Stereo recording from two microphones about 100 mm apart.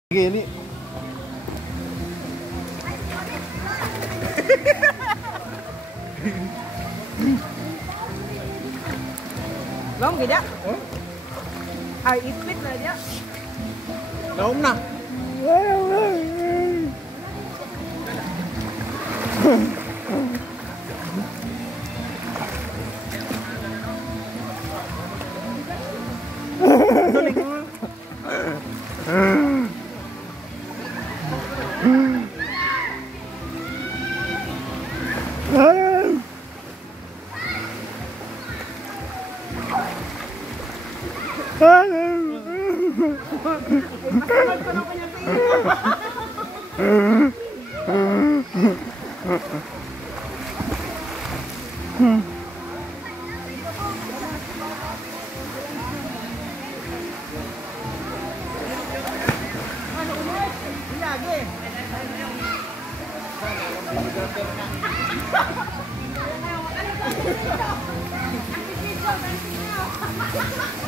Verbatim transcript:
Ini Lông kìa đó. Ai ít biết rồi đó. Đúng nè.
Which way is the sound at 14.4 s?
Centre (ahead or behind).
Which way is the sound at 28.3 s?
25° left (ahead or behind).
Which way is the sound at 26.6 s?
30° left (ahead or behind).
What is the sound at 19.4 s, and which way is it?
Speech, 35° left (ahead or behind).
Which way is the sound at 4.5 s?
5° left (ahead or behind).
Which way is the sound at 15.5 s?
30° left (ahead or behind).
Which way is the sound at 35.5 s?
35° right (ahead or behind).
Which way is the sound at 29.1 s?
10° left (ahead or behind).